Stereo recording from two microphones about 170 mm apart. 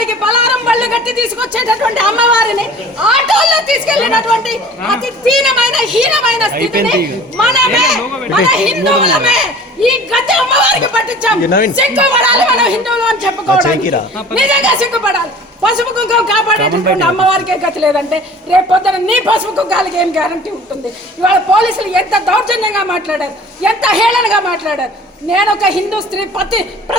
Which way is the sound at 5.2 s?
Centre (ahead or behind).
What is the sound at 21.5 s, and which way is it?
A woman's voice, 5° right (ahead or behind).